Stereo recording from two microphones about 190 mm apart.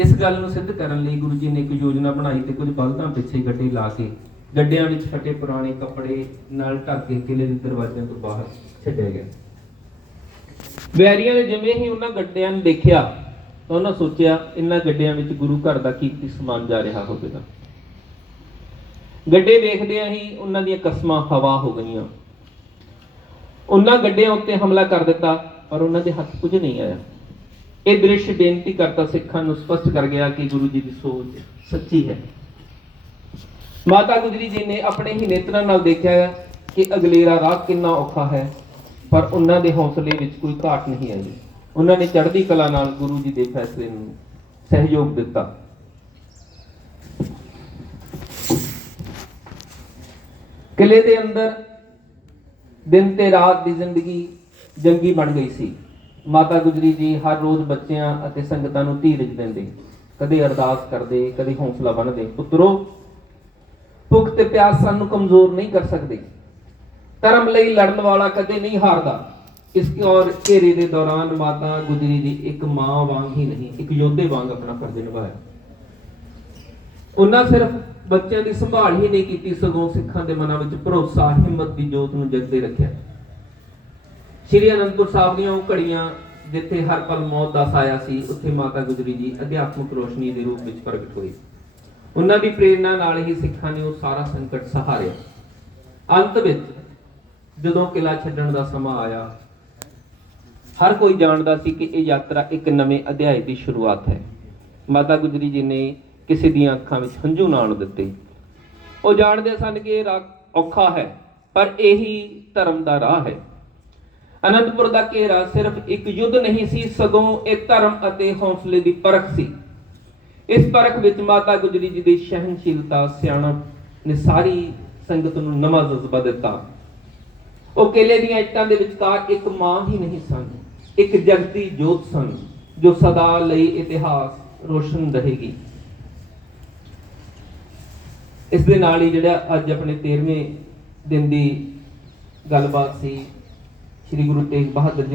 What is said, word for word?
ਇਸ ਗੱਲ ਨੂੰ ਸਿੱਧ ਕਰਨ ਲਈ ਗੁਰੂ ਜੀ ਨੇ ਇੱਕ ਯੋਜਨਾ ਬਣਾਈ ਤੇ ਕੁਝ ਬਲਦਾਂ ਪਿੱਛੇ ਗੱਡੇ ਲਾ ਕੇ ਗੱਡਿਆਂ ਵਿੱਚ ਫਟੇ ਪੁਰਾਣੇ ਕੱਪੜੇ ਨਾਲ ਢੱਕ ਕੇ ਕਿਲੇ ਦੇ ਦਰਵਾਜ਼ਿਆਂ ਤੋਂ ਬਾਹਰ ਛੱਡਿਆ ਗਿਆ। ਵੈਰੀਆਂ ਨੇ ਜਿਵੇਂ ਹੀ ਉਹਨਾਂ ਗੱਡਿਆਂ ਨੂੰ ਦੇਖਿਆ ਤਾਂ ਉਹਨਾਂ ਸੋਚਿਆ ਇਹਨਾਂ ਗੱਡਿਆਂ ਵਿੱਚ ਗੁਰੂ ਘਰ ਦਾ ਕੀਮਤੀ ਸਮਾਨ ਜਾ ਰਿਹਾ ਹੋਵੇਗਾ। ਗੱਡੇ ਵੇਖਦਿਆਂ ਹੀ ਉਹਨਾਂ ਦੀਆਂ ਕਸਮਾਂ ਹਵਾ ਹੋ ਗਈਆਂ। ਉਹਨਾਂ ਗੱਡਿਆਂ ਉੱਤੇ ਹਮਲਾ ਕਰ ਦਿੱਤਾ ਪਰ ਉਹਨਾਂ ਦੇ ਹੱਥ ਕੁਝ ਨਹੀਂ ਆਇਆ। ਇਹ ਦ੍ਰਿਸ਼ ਬੇਨਤੀ ਕਰਤਾ ਸਿੱਖਾਂ ਨੂੰ ਸਪਸ਼ਟ ਕਰ ਗਿਆ ਕਿ ਗੁਰੂ ਜੀ ਦੀ ਸੋਚ ਸੱਚੀ ਹੈ। ਮਾਤਾ ਗੁਜਰੀ ਜੀ ਨੇ ਆਪਣੇ ਹੀ ਨੇਤਰਾਂ ਨਾਲ ਦੇਖਿਆ ਕਿ ਅਗਲੇਰਾ ਰਾਹ ਕਿੰਨਾ ਔਖਾ ਹੈ, ਪਰ ਉਹਨਾਂ ਦੇ ਹੌਸਲੇ ਵਿੱਚ ਕੋਈ ਘਾਟ ਨਹੀਂ ਆਈ। ਉਹਨਾਂ ਨੇ ਚੜ੍ਹਦੀ ਕਲਾ ਨਾਲ ਗੁਰੂ ਜੀ ਦੇ ਫੈਸਲੇ ਨੂੰ ਸਹਿਯੋਗ ਦਿੱਤਾ। ਕਿਲੇ ਦੇ ਅੰਦਰ ਦਿਨ ਤੇ ਰਾਤ ਦੀ ਜ਼ਿੰਦਗੀ ਜੰਗੀ ਬਣ ਗਈ ਸੀ। ਮਾਤਾ ਗੁਜਰੀ ਜੀ ਹਰ ਰੋਜ਼ ਬੱਚਿਆਂ ਅਤੇ ਸੰਗਤਾਂ ਨੂੰ ਧੀਰਜ ਦਿੰਦੇ, ਕਦੇ ਅਰਦਾਸ ਕਰਦੇ, ਕਦੇ ਹੌਸਲਾ ਬੰਨ੍ਹਦੇ। ਪੁੱਤਰੋ, ਭੁੱਖ ਤੇ ਪਿਆਸ ਸਾਨੂੰ ਕਮਜ਼ੋਰ ਨਹੀਂ ਕਰ ਸਕਦੇ। ਧਰਮ ਲਈ ਲੜਨ ਵਾਲਾ ਕਦੇ ਨਹੀਂ ਹਾਰਦਾ। ਇਸ ਔਰ ਘੇਰੇ ਦੇ ਦੌਰਾਨ ਮਾਤਾ ਗੁਜਰੀ ਜੀ ਇੱਕ ਮਾਂ ਵਾਂਗ ਹੀ ਨਹੀਂ, ਇੱਕ ਯੋਧੇ ਵਾਂਗ ਆਪਣਾ ਫਰਜ਼ ਨਿਭਾਇਆ। ਉਹਨਾਂ ਸਿਰਫ ਬੱਚਿਆਂ ਦੀ ਸੰਭਾਲ ਹੀ ਨਹੀਂ ਕੀਤੀ, ਸਗੋਂ ਸਿੱਖਾਂ ਦੇ ਮਨਾਂ ਵਿੱਚ ਭਰੋਸਾ, ਹਿੰਮਤ ਦੀ ਜੋਤ ਨੂੰ ਜਗਦੇ ਰੱਖਿਆ। ਸ਼੍ਰੀ ਅਨੰਦਪੁਰ ਸਾਹਿਬ ਦੀਆਂ ਉਹ ਘੜੀਆਂ ਜਿੱਥੇ ਹਰ ਪਲ ਮੌਤ ਦਾ ਸਾਇਆ ਸੀ, ਉੱਥੇ ਮਾਤਾ ਗੁਜਰੀ ਜੀ ਅਧਿਆਤਮਿਕ ਰੋਸ਼ਨੀ ਦੇ ਰੂਪ ਵਿੱਚ ਪ੍ਰਗਟ ਹੋਈ। ਉਹਨਾਂ ਦੀ ਪ੍ਰੇਰਨਾ ਨਾਲ ਹੀ ਸਿੱਖਾਂ ਨੇ ਉਹ ਸਾਰਾ ਸੰਕਟ ਸਹਾਰਿਆ। ਅੰਤ ਵਿੱਚ ਜਦੋਂ ਕਿਲਾ ਛੱਡਣ ਦਾ ਸਮਾਂ ਆਇਆ, ਹਰ ਕੋਈ ਜਾਣਦਾ ਸੀ ਕਿ ਇਹ ਯਾਤਰਾ ਇੱਕ ਨਵੇਂ ਅਧਿਆਇ ਦੀ ਸ਼ੁਰੂਆਤ ਹੈ। ਮਾਤਾ ਗੁਜਰੀ ਜੀ ਨੇ ਕਿਸੇ ਦੀਆਂ ਅੱਖਾਂ ਵਿੱਚ ਹੰਝੂ ਨਾ ਆਉਣ ਦਿੱਤੇ। ਉਹ ਜਾਣਦੇ ਸਨ ਕਿ ਇਹ ਰਾਹ ਔਖਾ ਹੈ, ਪਰ ਇਹੀ ਧਰਮ ਦਾ ਰਾਹ ਹੈ। ਅਨੰਦਪੁਰ ਦਾ ਘੇਰਾ ਸਿਰਫ ਇੱਕ ਯੁੱਧ ਨਹੀਂ ਸੀ, ਸਗੋਂ ਇਹ ਧਰਮ ਅਤੇ ਹੌਸਲੇ ਦੀ ਪਰਖ ਸੀ। ਇਸ ਪਰਖ ਵਿੱਚ ਮਾਤਾ ਗੁਜਰੀ ਜੀ ਦੀ ਸਹਿਨਸ਼ੀਲਤਾ, ਸਿਆਣਪ ਨੇ ਸਾਰੀ ਸੰਗਤ ਨੂੰ ਨਵਾਂ ਜਜ਼ਬਾ ਦਿੱਤਾ। ਉਹ ਕਿਲੇ ਦੀਆਂ ਇੱਟਾਂ ਦੇ ਵਿਚਕਾਰ ਇੱਕ ਮਾਂ ਹੀ ਨਹੀਂ ਸਨ, ਇੱਕ ਜਗਤੀ ਜੋਤ ਸਨ, ਜੋ ਸਦਾ ਲਈ ਇਤਿਹਾਸ ਰੋਸ਼ਨ ਰਹੇਗੀ। ਇਸ ਦੇ ਨਾਲ ਹੀ ਜਿਹੜਾ ਅੱਜ ਆਪਣੇ ਤੇਰਵੇਂ ਦਿਨ ਦੀ ਗੱਲਬਾਤ ਸੀ, ਸ਼੍ਰੀ ਗੁਰੂ ਤੇਗ ਬਹਾਦਰ ਜੀ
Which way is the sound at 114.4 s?
40° right (ahead or behind).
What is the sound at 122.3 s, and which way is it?
A man's voice, 45° right (ahead or behind).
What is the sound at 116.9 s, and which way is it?
A man's voice, 50° right (ahead or behind).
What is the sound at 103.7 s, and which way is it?
A man's voice, 50° right (ahead or behind).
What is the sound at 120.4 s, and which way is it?
A man's voice, 45° right (ahead or behind).